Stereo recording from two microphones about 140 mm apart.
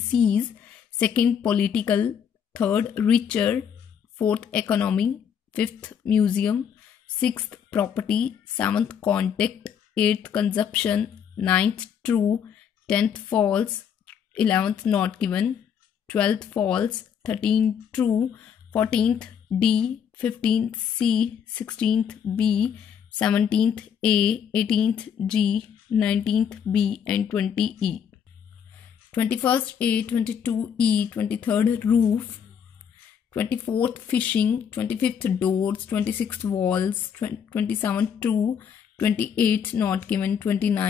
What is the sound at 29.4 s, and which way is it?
Speech, 10° left (ahead or behind).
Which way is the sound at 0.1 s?
10° left (ahead or behind).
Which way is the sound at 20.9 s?
5° left (ahead or behind).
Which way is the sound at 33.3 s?
10° left (ahead or behind).